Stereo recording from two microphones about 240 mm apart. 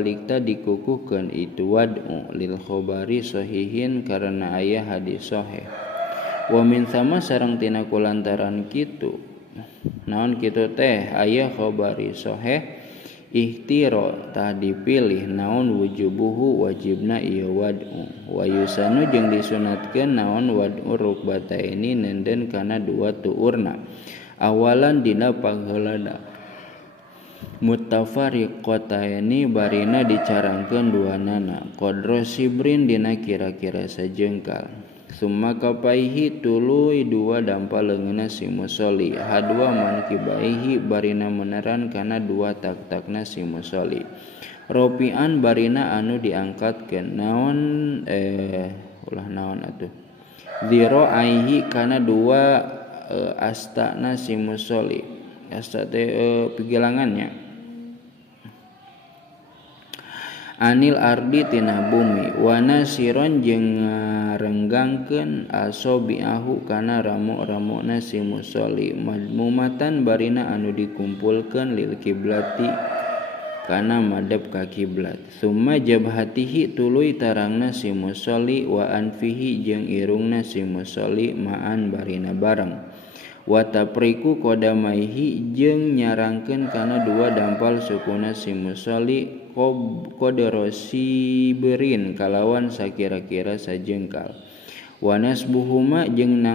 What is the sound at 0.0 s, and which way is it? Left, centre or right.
A man's voice, left.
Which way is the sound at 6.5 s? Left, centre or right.
Left.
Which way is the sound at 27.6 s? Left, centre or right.
Left.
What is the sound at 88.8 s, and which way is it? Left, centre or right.
Speech, left.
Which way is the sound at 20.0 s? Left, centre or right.
Left.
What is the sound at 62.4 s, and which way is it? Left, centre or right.
Speech, left.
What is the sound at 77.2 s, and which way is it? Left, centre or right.
Speech, left.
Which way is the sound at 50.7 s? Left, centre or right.
Left.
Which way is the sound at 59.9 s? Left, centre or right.
Left.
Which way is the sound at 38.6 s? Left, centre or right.
Left.